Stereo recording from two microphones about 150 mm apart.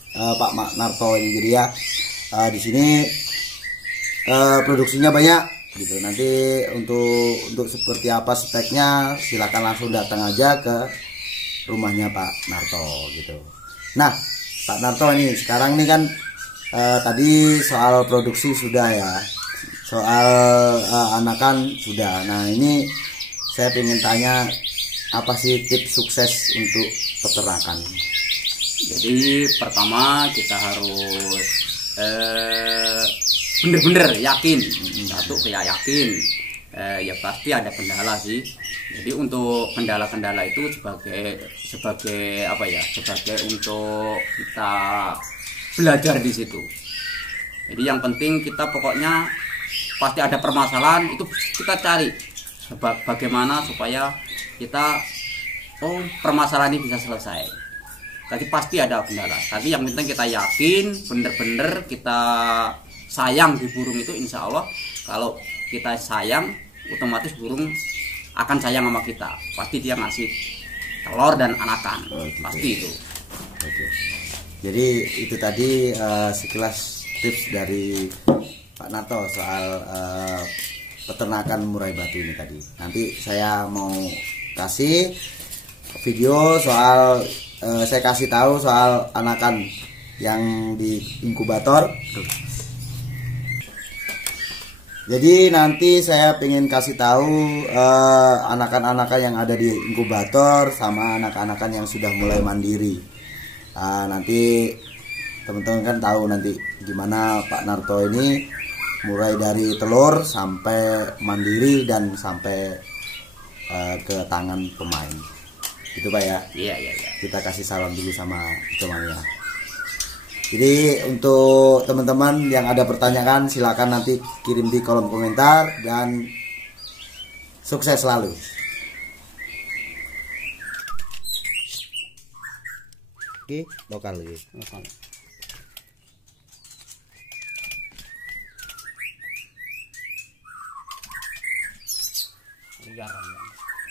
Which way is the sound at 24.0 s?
20° left (ahead or behind).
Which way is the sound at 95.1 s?
25° left (ahead or behind).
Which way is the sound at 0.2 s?
30° left (ahead or behind).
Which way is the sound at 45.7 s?
Centre (ahead or behind).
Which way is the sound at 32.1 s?
Centre (ahead or behind).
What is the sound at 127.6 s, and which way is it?
Speech, 25° left (ahead or behind).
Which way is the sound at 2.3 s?
25° left (ahead or behind).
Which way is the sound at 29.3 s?
Centre (ahead or behind).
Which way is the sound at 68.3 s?
Centre (ahead or behind).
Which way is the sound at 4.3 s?
25° left (ahead or behind).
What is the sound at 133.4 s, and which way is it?
Bird, 10° right (ahead or behind).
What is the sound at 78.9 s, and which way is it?
Speech, 25° left (ahead or behind).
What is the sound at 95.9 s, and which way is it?
Speech, 25° left (ahead or behind).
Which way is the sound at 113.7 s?
25° left (ahead or behind).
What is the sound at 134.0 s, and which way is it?
Speech, 10° right (ahead or behind).